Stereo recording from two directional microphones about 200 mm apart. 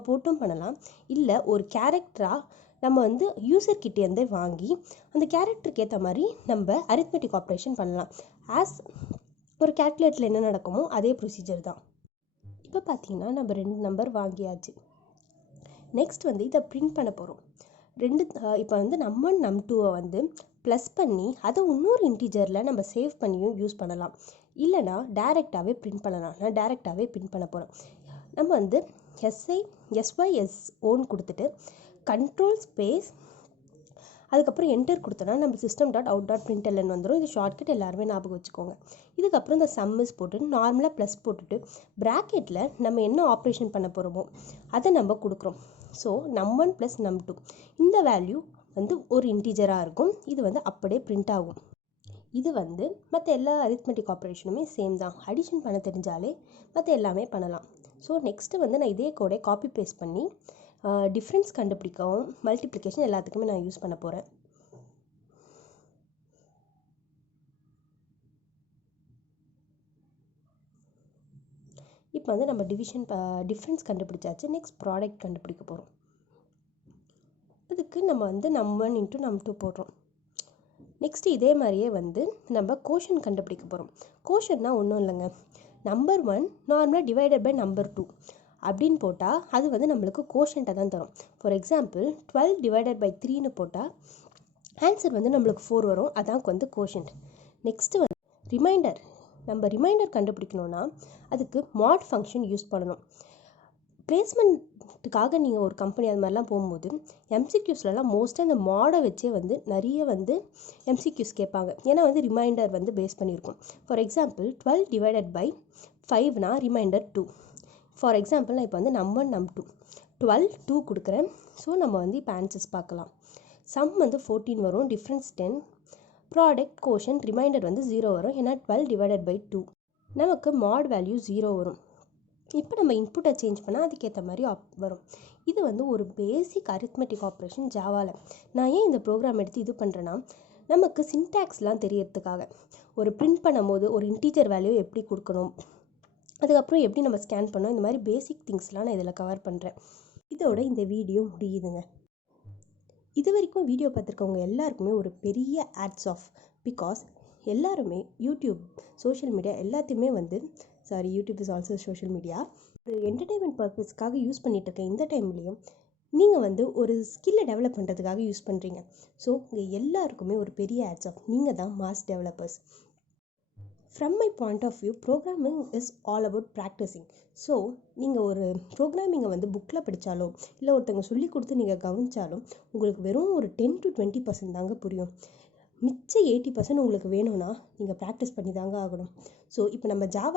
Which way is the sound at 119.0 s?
35° left (ahead or behind).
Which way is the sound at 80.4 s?
40° left (ahead or behind).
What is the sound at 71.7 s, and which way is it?
A woman's voice, 30° left (ahead or behind).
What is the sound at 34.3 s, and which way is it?
Speech, 40° left (ahead or behind).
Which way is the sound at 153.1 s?
35° left (ahead or behind).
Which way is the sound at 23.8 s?
40° left (ahead or behind).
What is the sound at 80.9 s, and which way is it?
A woman's voice, 40° left (ahead or behind).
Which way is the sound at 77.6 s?
35° left (ahead or behind).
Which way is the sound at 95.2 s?
40° left (ahead or behind).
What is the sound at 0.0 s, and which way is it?
A woman's voice, 35° left (ahead or behind).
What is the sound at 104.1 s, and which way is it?
Speech, 35° left (ahead or behind).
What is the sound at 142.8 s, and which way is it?
A woman's voice, 40° left (ahead or behind).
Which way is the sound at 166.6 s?
35° left (ahead or behind).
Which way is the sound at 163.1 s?
30° left (ahead or behind).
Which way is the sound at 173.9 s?
30° left (ahead or behind).